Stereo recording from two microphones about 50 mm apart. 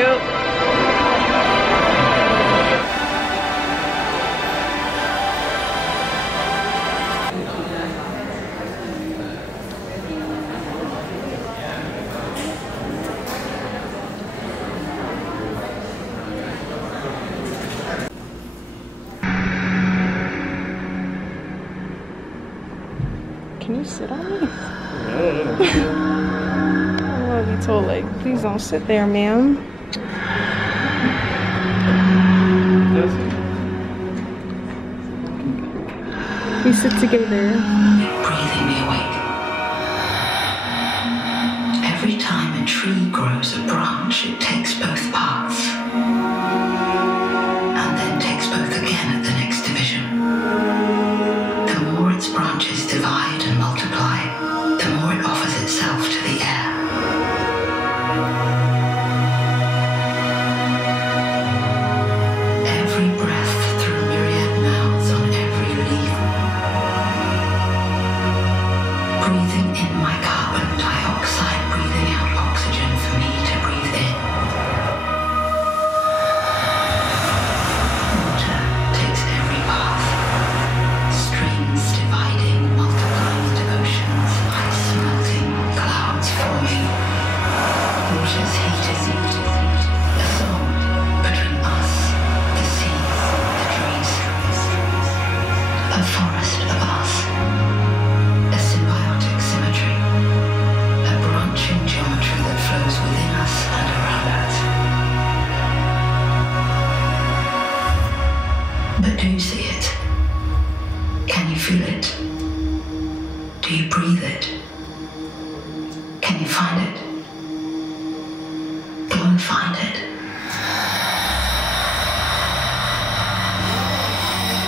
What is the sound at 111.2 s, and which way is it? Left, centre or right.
Music, centre.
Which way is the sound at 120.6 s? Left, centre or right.
Centre.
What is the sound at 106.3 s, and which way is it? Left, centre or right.
Music, left.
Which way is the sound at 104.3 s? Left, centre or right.
Centre.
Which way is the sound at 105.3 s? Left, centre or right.
Left.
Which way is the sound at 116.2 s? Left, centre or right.
Centre.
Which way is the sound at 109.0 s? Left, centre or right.
Centre.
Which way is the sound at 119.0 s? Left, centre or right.
Centre.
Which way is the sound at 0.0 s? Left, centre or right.
Centre.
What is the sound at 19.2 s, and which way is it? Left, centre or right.
Vehicle, centre.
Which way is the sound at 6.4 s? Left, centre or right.
Centre.